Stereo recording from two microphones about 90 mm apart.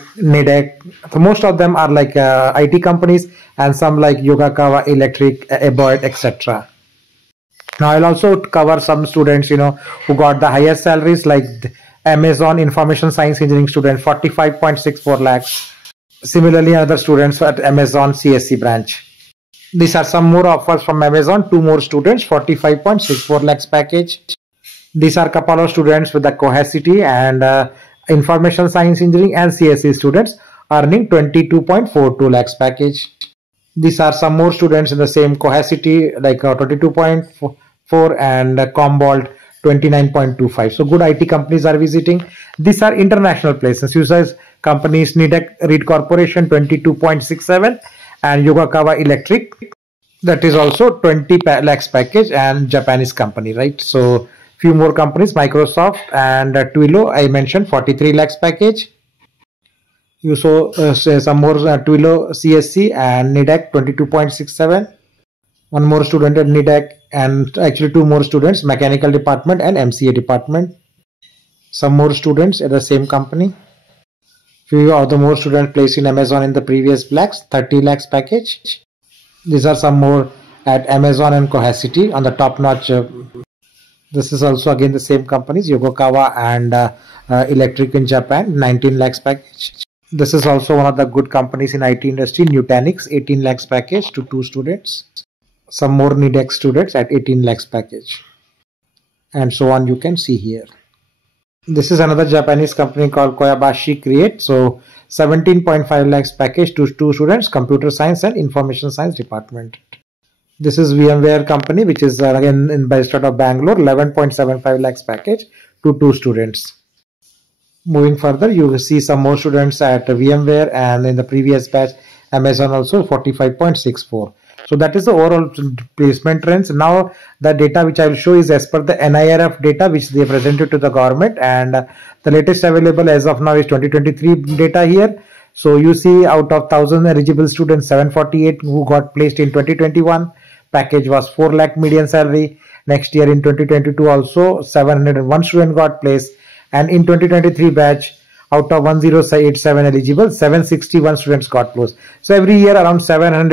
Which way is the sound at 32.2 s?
50° right (ahead or behind).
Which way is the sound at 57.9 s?
45° right (ahead or behind).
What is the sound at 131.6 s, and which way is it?
Speech, 25° right (ahead or behind).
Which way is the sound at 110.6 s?
40° right (ahead or behind).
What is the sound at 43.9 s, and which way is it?
Speech, 25° right (ahead or behind).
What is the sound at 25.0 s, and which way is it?
Speech, 30° right (ahead or behind).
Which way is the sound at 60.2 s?
35° right (ahead or behind).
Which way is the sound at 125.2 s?
20° right (ahead or behind).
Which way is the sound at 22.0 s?
35° right (ahead or behind).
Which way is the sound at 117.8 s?
40° right (ahead or behind).